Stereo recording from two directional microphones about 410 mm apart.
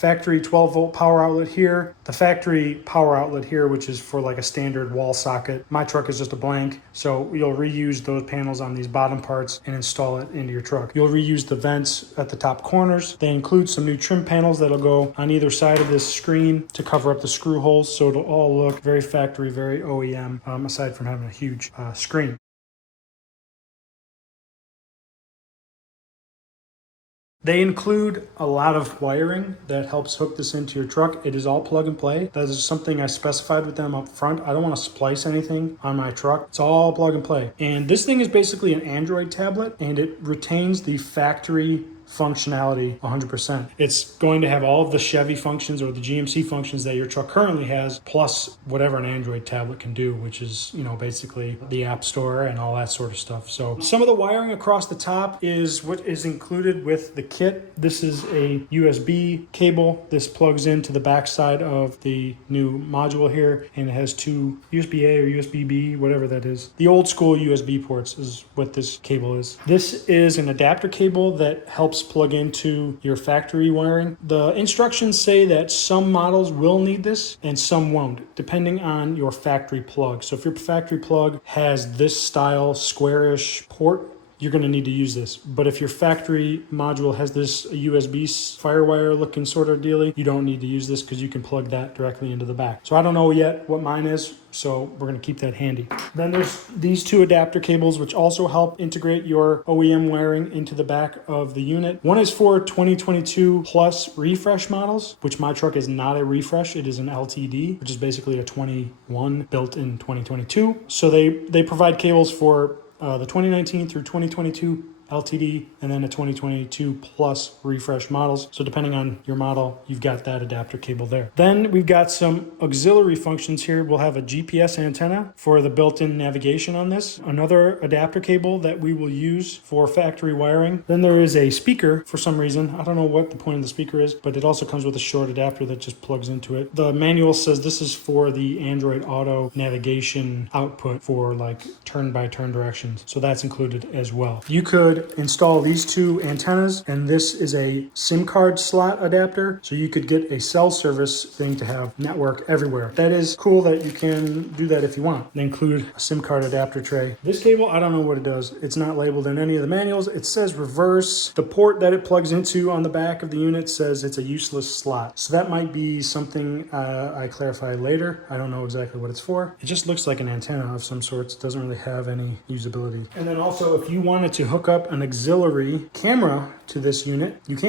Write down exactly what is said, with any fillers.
factory twelve volt power outlet here, the factory power outlet here, which is for like a standard wall socket. My truck is just a blank, so you'll reuse those panels on these bottom parts and install it into your truck. You'll reuse the vents at the top corners. They include some new trim panels that'll go on either side of this screen to cover up the screw holes, so it'll all look very factory, very O E M, um, aside from having a huge uh, screen. They include a lot of wiring that helps hook this into your truck. It is all plug and play. That is something I specified with them up front. I don't want to splice anything on my truck. It's all plug and play. And this thing is basically an Android tablet, and it retains the factory functionality one hundred percent. It's going to have all of the Chevy functions or the G M C functions that your truck currently has, plus whatever an Android tablet can do, which is, you know, basically the App Store and all that sort of stuff. So some of the wiring across the top is what is included with the kit. This is a U S B cable. This plugs into the back side of the new module here, and it has two U S B A or U S B B, whatever that is. The old school U S B ports is what this cable is. This is an adapter cable that helps plug into your factory wiring. The instructions say that some models will need this and some won't, depending on your factory plug. So if your factory plug has this style squarish port, you're going to need to use this. But if your factory module has this U S B FireWire looking sort of dealy, you don't need to use this because you can plug that directly into the back. So I don't know yet what mine is, so we're going to keep that handy. Then there's these two adapter cables, which also help integrate your O E M wiring into the back of the unit. One is for twenty twenty-two plus refresh models, which my truck is not a refresh. It is an L T D, which is basically a twenty-one built in twenty twenty-two. So they, they provide cables for Uh, the twenty nineteen through twenty twenty-two L T D, and then a twenty twenty-two plus refresh models. So depending on your model, you've got that adapter cable there. Then we've got some auxiliary functions here. We'll have a G P S antenna for the built-in navigation on this, another adapter cable that we will use for factory wiring. Then there is a speaker for some reason. I don't know what the point of the speaker is, but it also comes with a short adapter that just plugs into it. The manual says this is for the Android Auto navigation output for like turn-by-turn directions. So that's included as well. You could install these two antennas, and this is a SIM card slot adapter, so you could get a cell service thing to have network everywhere. That is cool that you can do that if you want. They include a SIM card adapter tray. This cable, I don't know what it does. It's not labeled in any of the manuals. It says reverse. The port that it plugs into on the back of the unit says it's a useless slot. So that might be something uh, I clarify later. I don't know exactly what it's for. It just looks like an antenna of some sorts. It doesn't really have any usability. And then also, if you wanted to hook up an auxiliary camera to this unit, you can.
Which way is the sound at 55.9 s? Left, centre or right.
Centre.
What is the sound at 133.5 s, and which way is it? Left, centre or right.
Speech, centre.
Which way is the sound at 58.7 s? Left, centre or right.
Left.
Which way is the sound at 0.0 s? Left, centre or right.
Centre.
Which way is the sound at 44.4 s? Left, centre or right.
Centre.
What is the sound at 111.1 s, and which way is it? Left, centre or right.
Speech, centre.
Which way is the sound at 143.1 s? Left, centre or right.
Centre.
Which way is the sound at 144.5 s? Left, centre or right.
Centre.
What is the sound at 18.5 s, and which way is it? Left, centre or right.
Speech, centre.